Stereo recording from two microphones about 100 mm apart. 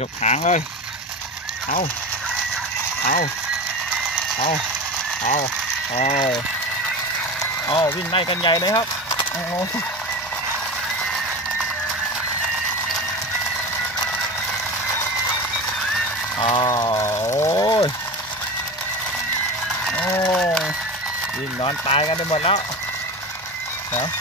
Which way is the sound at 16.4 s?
55° left (ahead or behind).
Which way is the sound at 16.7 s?
40° left (ahead or behind).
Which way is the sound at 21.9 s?
70° left (ahead or behind).